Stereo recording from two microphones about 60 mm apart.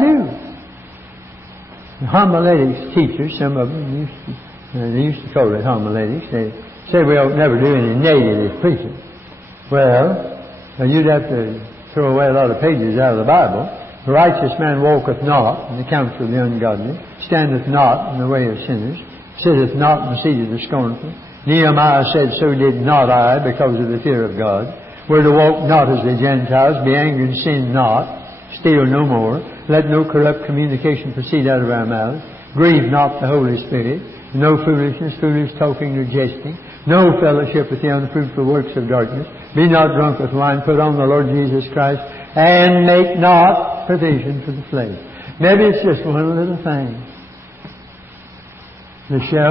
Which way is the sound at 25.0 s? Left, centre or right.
Right.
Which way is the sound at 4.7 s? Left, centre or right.
Right.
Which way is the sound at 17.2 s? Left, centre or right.
Right.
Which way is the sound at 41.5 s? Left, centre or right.
Right.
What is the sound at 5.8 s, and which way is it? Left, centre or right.
A man's voice, right.